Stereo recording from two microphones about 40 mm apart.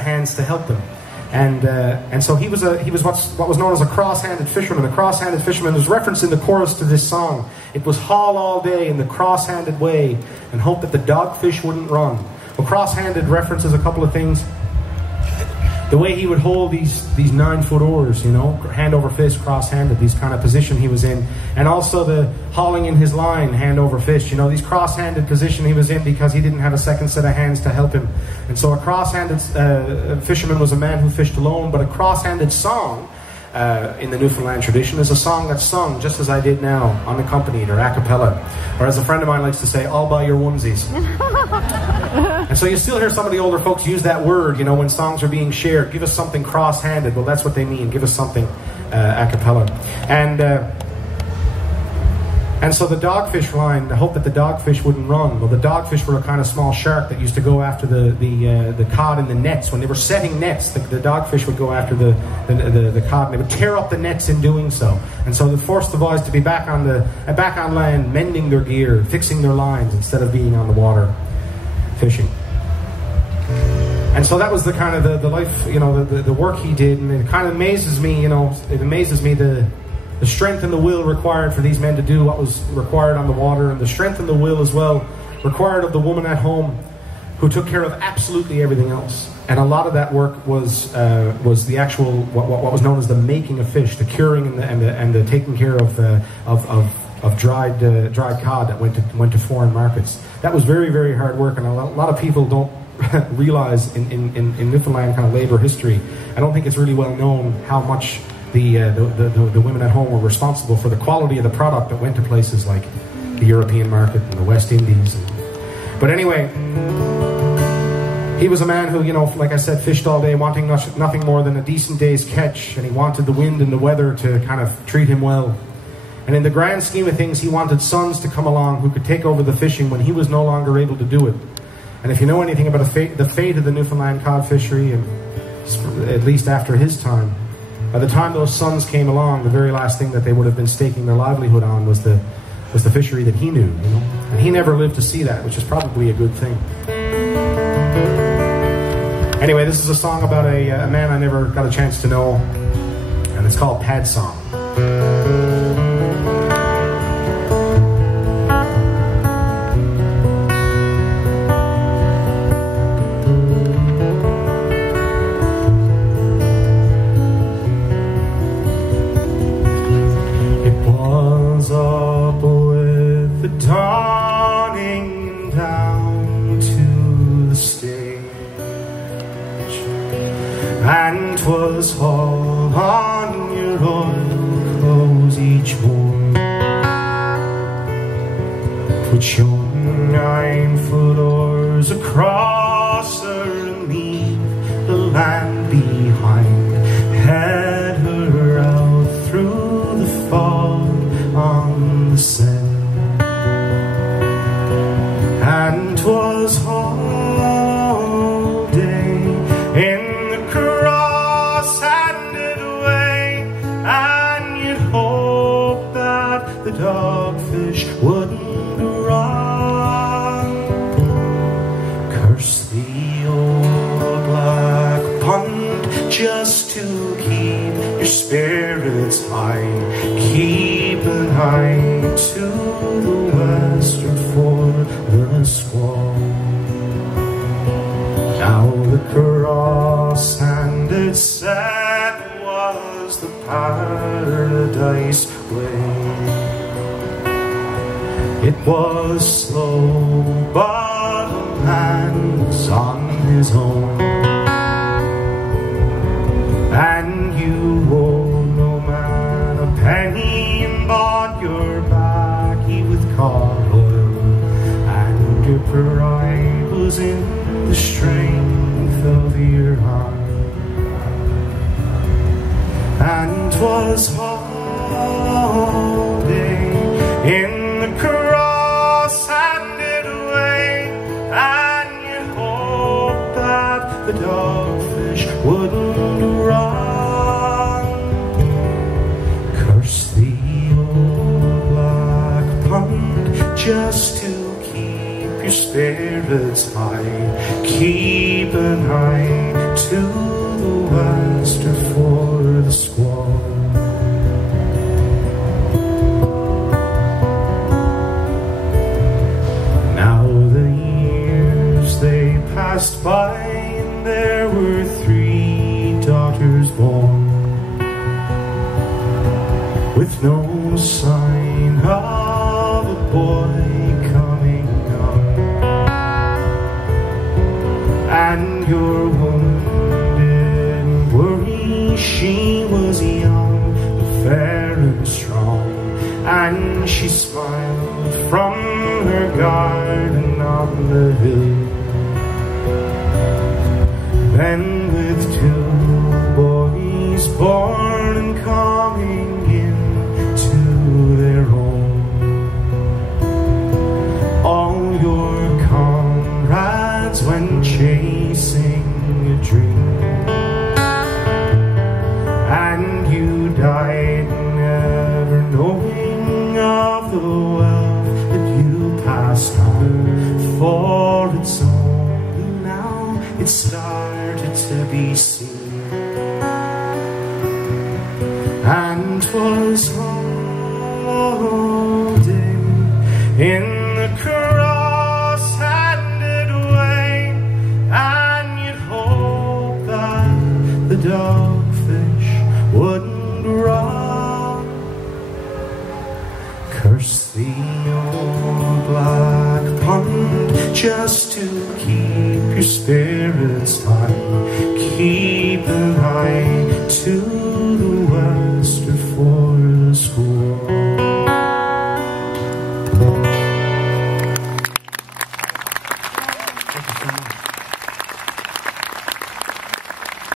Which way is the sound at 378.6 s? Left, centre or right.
Left.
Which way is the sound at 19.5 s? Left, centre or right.
Left.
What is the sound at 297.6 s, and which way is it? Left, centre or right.
Music, left.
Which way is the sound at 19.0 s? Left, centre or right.
Left.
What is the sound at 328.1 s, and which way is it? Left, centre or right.
Music, left.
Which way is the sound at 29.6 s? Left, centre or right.
Centre.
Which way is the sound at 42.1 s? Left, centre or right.
Right.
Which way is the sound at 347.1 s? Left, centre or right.
Left.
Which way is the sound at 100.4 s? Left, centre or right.
Left.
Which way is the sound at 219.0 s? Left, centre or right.
Left.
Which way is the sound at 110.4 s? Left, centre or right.
Left.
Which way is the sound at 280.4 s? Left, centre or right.
Left.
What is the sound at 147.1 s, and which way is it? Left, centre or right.
Music, left.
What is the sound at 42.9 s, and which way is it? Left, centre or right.
A man's voice, left.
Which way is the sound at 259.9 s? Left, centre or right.
Left.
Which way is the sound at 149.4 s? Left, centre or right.
Left.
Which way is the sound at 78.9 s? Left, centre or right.
Left.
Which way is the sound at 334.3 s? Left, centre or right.
Left.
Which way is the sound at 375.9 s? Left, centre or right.
Left.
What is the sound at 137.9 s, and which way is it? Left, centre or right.
Speech, left.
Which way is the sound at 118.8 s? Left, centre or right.
Left.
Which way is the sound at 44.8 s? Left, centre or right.
Left.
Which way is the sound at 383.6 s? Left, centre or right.
Left.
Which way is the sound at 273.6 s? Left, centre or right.
Left.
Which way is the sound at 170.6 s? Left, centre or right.
Left.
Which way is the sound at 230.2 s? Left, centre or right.
Left.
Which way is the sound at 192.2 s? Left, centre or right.
Left.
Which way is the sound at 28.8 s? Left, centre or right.
Left.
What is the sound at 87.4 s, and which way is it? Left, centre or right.
A man's voice, left.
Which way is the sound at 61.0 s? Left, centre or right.
Left.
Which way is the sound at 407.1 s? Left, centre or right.
Left.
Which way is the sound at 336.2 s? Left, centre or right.
Left.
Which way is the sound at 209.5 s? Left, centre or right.
Left.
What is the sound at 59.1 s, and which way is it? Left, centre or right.
Speech, left.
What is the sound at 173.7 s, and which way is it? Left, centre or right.
Music, left.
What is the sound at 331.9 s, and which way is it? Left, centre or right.
Music, left.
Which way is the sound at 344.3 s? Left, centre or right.
Left.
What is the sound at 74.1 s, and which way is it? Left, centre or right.
A man's voice, left.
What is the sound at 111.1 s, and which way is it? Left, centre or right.
A man's voice, left.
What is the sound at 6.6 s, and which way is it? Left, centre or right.
A man's voice, left.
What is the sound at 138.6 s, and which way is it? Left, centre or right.
A man's voice, left.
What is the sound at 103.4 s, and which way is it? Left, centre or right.
A man's voice, left.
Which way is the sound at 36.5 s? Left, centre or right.
Left.